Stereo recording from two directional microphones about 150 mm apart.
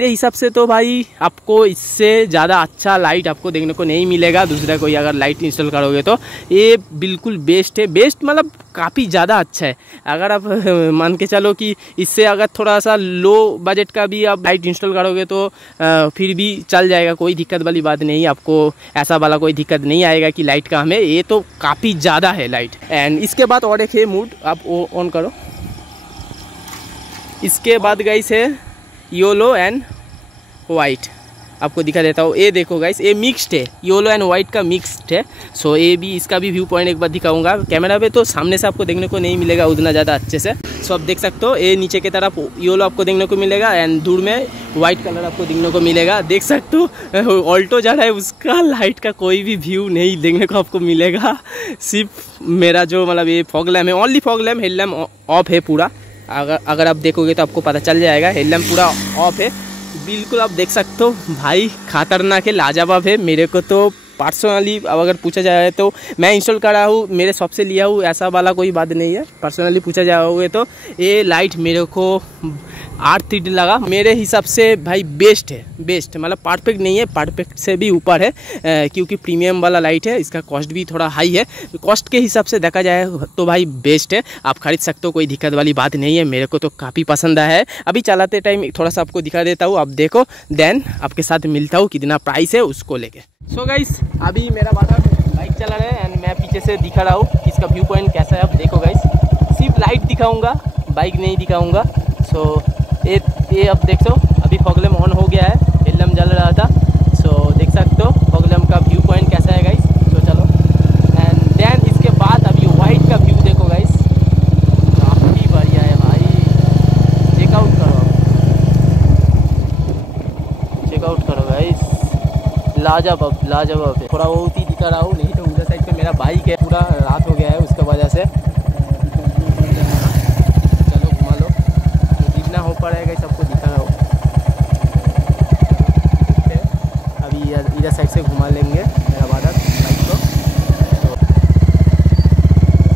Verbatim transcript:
हिसाब से तो भाई आपको इससे ज़्यादा अच्छा लाइट आपको देखने को नहीं मिलेगा दूसरा कोई अगर लाइट इंस्टॉल करोगे तो। ये बिल्कुल बेस्ट है, बेस्ट मतलब काफ़ी ज़्यादा अच्छा है। अगर आप मान के चलो कि इससे अगर थोड़ा सा लो बजट का भी आप लाइट इंस्टॉल करोगे तो आ, फिर भी चल जाएगा, कोई दिक्कत वाली बात नहीं, आपको ऐसा वाला कोई दिक्कत नहीं आएगा कि लाइट का हमें। ये तो काफ़ी ज़्यादा है लाइट। एंड इसके बाद और एक है मूड, आप वो ऑन करो। इसके बाद गाइस है येलो एंड वाइट, आपको दिखा देता हूँ। ये देखो गाइस, ये मिक्स्ड है, येलो एंड वाइट का मिक्स्ड है। सो ये भी, इसका भी व्यू पॉइंट एक बार दिखाऊंगा। कैमरा पे तो सामने से आपको देखने को नहीं मिलेगा उतना ज़्यादा अच्छे से। सो आप देख सकते हो, ये नीचे की तरफ येलो आपको देखने को मिलेगा एंड दूर में वाइट कलर आपको देखने को मिलेगा। देख सकते हो ऑल्टो जा रहा है, उसका लाइट का कोई भी व्यू नहीं देखने को आपको मिलेगा। सिर्फ मेरा जो मतलब ये फॉग लैम्प है, only fog lamp, head lamp of है पूरा। अगर अगर आप देखोगे तो आपको पता चल जाएगा, हेड लैम्प पूरा ऑफ है बिल्कुल। आप देख सकते हो भाई, खतरनाक है, लाजवाब है। मेरे को तो पर्सनली अगर पूछा जाए तो मैं इंस्टॉल करा हूँ, मेरे शॉप से लिया हूँ, ऐसा वाला कोई बात नहीं है। पर्सनली पूछा जाओगे तो ये लाइट मेरे को आठ थ्री डी लगा, मेरे हिसाब से भाई बेस्ट है, बेस्ट मतलब परफेक्ट नहीं है, परफेक्ट से भी ऊपर है, क्योंकि प्रीमियम वाला लाइट है। इसका कॉस्ट भी थोड़ा हाई है, कॉस्ट के हिसाब से देखा जाए तो भाई बेस्ट है, आप खरीद सकते हो, कोई दिक्कत वाली बात नहीं है। मेरे को तो काफ़ी पसंद आया है। अभी चलाते टाइम थोड़ा सा आपको दिखा देता हूँ, आप देखो, देन आपके साथ मिलता हूँ कितना प्राइस है उसको लेके। सो गाइस, अभी मेरा बात बाइक चला रहा है एंड मैं पीछे से दिखा रहा हूँ इसका व्यू पॉइंट कैसा है। आप देखो गाइस, सिर्फ लाइट दिखाऊंगा, बाइक नहीं दिखाऊंगा। सो ये ये आप देख सो, अभी फॉग लैम्प ऑन हो गया है, हेड लैम्प जल रहा था। सो देख सकते हो फॉग लैम्प का व्यू पॉइंट कैसा है गाइस। सो चलो, एंड देन इसके बाद अभी वाइट का व्यू देखो गाइस, काफ़ी बढ़िया है भाई, चेकआउट करो, चेकआउट करो गाइस, लाजवाब लाजवाब है। थोड़ा बहुत ही दिखा रहा हूँ, नहीं तो उधर साइड पे मेरा बाइक है, पूरा रात हो गया है उसकी वजह से। चलो घुमा लो, तो जितना हो पाएगा सबको दिखा रहा हूँ। अभी इधर साइड से घुमा लेंगे मेरा बादल बाइक को।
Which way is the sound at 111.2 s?
10° right (ahead or behind).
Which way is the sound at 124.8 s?
30° right (ahead or behind).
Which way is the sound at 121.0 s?
15° right (ahead or behind).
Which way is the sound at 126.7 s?
25° left (ahead or behind).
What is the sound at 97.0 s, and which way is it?
Speech, 5° right (ahead or behind).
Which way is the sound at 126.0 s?
5° left (ahead or behind).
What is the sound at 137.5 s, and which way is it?
Speech, 15° left (ahead or behind).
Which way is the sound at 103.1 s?
5° right (ahead or behind).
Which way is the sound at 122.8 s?
15° right (ahead or behind).